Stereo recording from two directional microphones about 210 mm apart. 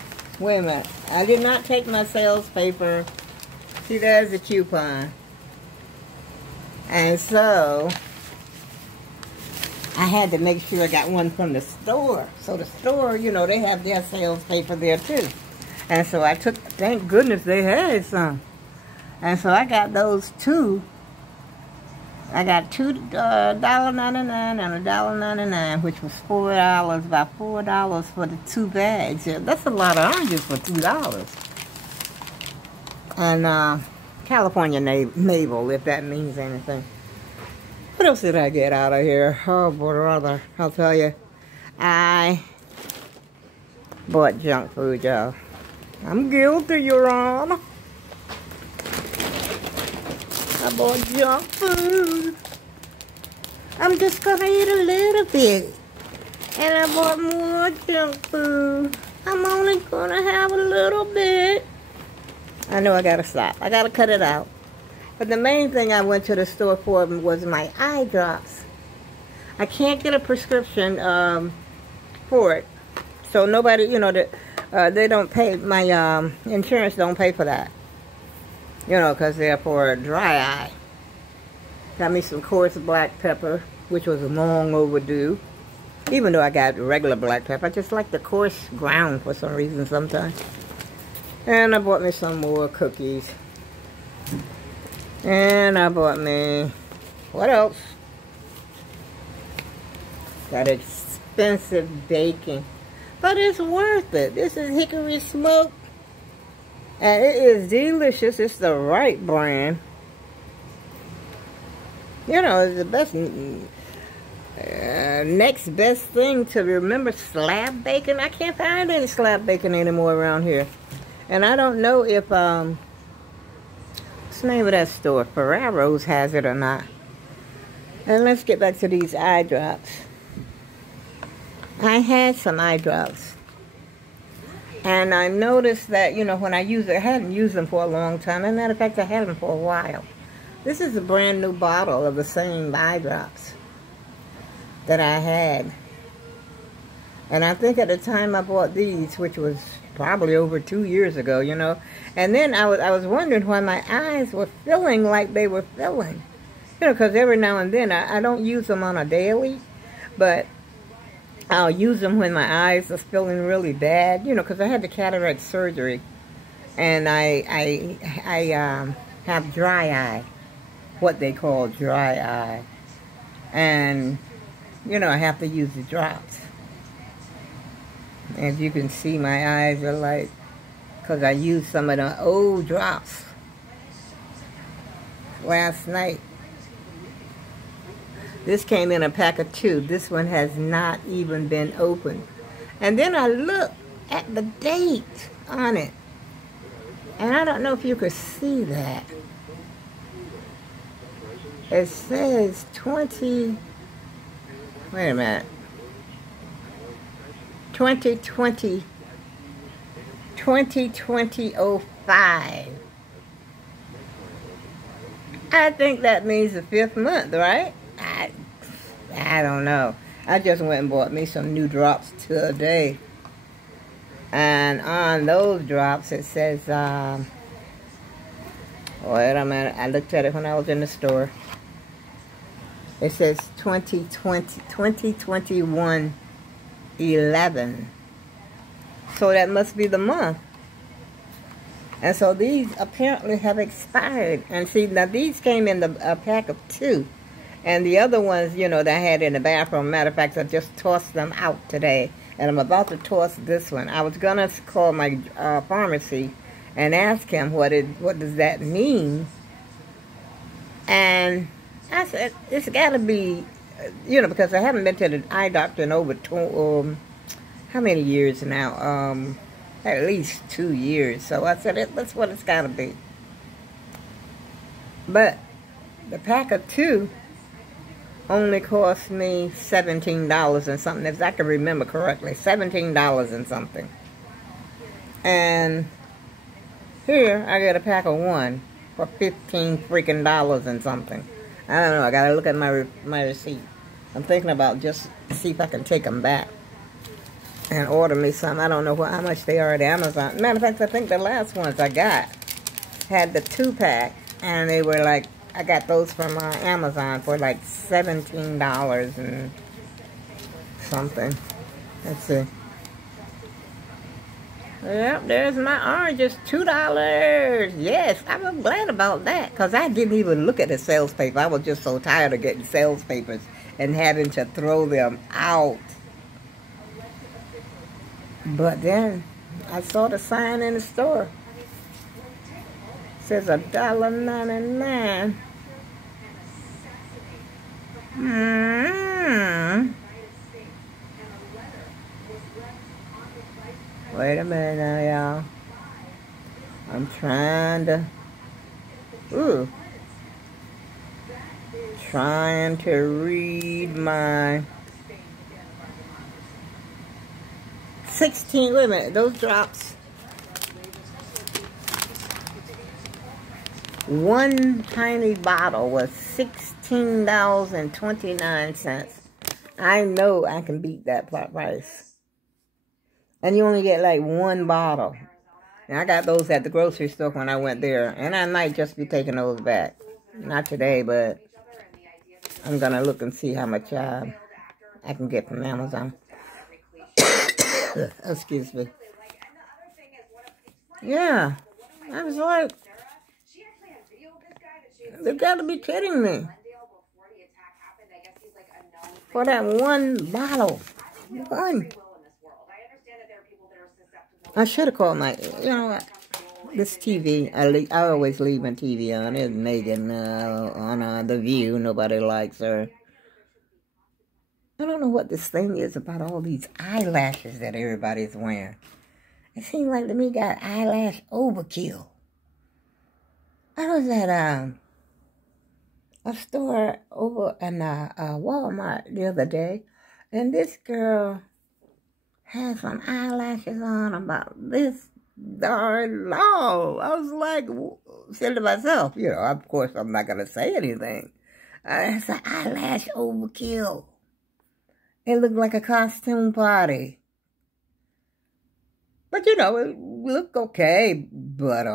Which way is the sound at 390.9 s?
5° right (ahead or behind).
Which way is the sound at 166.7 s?
5° right (ahead or behind).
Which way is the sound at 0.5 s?
25° left (ahead or behind).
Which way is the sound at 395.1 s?
5° right (ahead or behind).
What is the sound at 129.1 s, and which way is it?
Speech, 10° right (ahead or behind).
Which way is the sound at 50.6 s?
20° right (ahead or behind).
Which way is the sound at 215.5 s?
Centre (ahead or behind).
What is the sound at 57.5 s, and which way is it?
Speech, 15° left (ahead or behind).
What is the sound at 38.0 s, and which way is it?
Speech, 30° right (ahead or behind).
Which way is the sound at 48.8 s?
50° right (ahead or behind).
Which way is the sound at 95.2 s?
10° right (ahead or behind).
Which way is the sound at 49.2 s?
35° right (ahead or behind).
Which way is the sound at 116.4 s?
5° left (ahead or behind).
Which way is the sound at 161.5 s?
10° right (ahead or behind).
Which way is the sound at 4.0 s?
50° left (ahead or behind).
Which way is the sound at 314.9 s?
5° right (ahead or behind).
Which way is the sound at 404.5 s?
20° right (ahead or behind).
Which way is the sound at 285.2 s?
10° right (ahead or behind).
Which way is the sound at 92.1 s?
25° left (ahead or behind).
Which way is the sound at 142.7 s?
15° left (ahead or behind).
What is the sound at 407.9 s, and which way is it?
Speech, 15° right (ahead or behind).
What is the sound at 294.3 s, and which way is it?
Speech, 35° right (ahead or behind).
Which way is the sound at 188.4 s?
Centre (ahead or behind).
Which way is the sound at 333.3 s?
10° right (ahead or behind).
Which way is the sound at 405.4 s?
40° right (ahead or behind).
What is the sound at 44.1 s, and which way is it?
Speech, 10° right (ahead or behind).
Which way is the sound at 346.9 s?
10° right (ahead or behind).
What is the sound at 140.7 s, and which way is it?
Speech, 15° left (ahead or behind).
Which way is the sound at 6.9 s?
35° left (ahead or behind).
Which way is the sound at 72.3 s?
5° right (ahead or behind).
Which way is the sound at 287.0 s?
5° right (ahead or behind).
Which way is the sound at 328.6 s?
10° right (ahead or behind).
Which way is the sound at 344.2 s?
10° right (ahead or behind).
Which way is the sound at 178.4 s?
5° right (ahead or behind).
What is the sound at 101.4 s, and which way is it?
Speech, 5° left (ahead or behind).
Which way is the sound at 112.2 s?
5° left (ahead or behind).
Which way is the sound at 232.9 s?
20° left (ahead or behind).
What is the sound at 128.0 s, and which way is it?
Speech, 35° right (ahead or behind).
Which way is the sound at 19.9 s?
15° left (ahead or behind).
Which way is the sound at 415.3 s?
15° right (ahead or behind).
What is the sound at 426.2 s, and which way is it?
Speech, centre (ahead or behind).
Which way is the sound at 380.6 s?
10° right (ahead or behind).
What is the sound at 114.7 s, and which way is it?
Speech, 40° left (ahead or behind).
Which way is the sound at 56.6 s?
15° right (ahead or behind).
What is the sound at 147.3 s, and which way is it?
Speech, 15° left (ahead or behind).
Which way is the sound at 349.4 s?
10° right (ahead or behind).